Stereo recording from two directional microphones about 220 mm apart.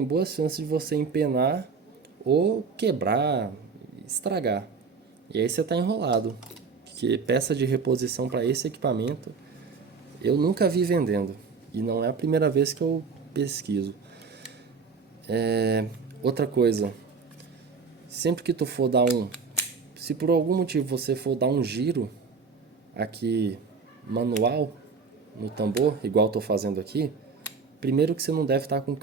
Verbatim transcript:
boas chances de você empenar ou quebrar, estragar. E aí você está enrolado, porque peça de reposição para esse equipamento eu nunca vi vendendo, e não é a primeira vez que eu pesquiso. É, outra coisa, sempre que tu for dar um, se por algum motivo você for dar um giro aqui manual no tambor, igual estou fazendo aqui, primeiro que você não deve estar com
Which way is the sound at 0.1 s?
45° right (ahead or behind).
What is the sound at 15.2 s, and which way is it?
Speech, 50° right (ahead or behind).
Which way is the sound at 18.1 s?
50° right (ahead or behind).